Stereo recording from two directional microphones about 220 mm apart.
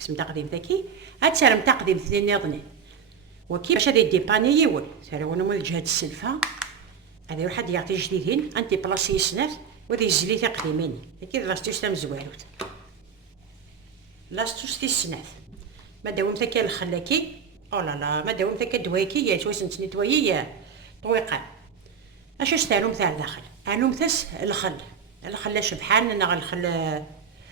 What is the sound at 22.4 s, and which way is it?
Speech, 50° right (ahead or behind).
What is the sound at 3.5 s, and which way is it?
Speech, 50° right (ahead or behind).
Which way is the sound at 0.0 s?
50° right (ahead or behind).